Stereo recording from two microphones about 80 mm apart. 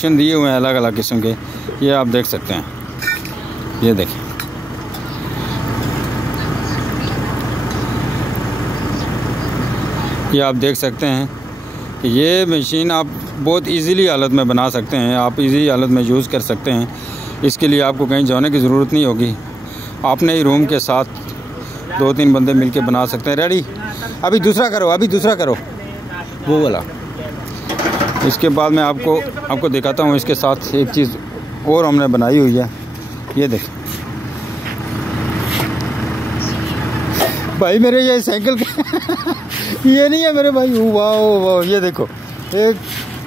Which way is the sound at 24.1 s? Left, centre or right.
Left.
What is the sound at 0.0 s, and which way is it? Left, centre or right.
Speech, centre.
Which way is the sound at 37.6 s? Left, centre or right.
Left.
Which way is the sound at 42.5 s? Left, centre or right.
Left.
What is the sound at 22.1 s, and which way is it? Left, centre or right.
Speech, left.